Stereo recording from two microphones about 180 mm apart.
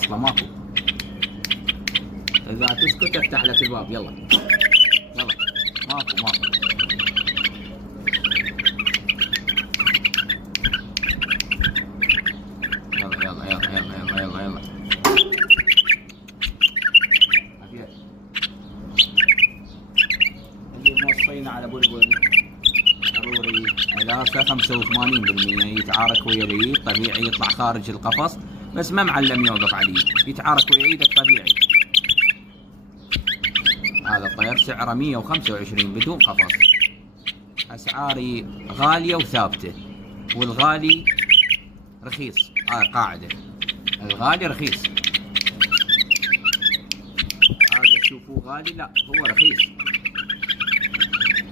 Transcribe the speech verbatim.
والله ماكو. اذا تسكت افتح لك الباب. يلا يلا ماكو ماكو. يلا يلا يلا يلا يلا يلا عافية. اللي موصينا على بلبل ضروري علاقه خمسة وثمانين بالمئة يتعارك ويا اليد طبيعي يطلع خارج القفص، بس ما معلم يوقف على اليد، يتعارك ويا ايدك طبيعي. هذا الطير سعره مئة وخمسة وعشرين بدون قفص. اسعاري غاليه وثابته، والغالي رخيص. هاي آه قاعده، الغالي رخيص. هذا تشوفوه غالي، لا هو رخيص.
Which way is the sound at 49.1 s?
35° left (ahead or behind).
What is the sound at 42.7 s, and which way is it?
Speech, centre (ahead or behind).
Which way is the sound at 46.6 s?
25° left (ahead or behind).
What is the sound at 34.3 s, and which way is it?
Speech, 5° left (ahead or behind).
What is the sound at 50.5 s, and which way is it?
Frog, 30° left (ahead or behind).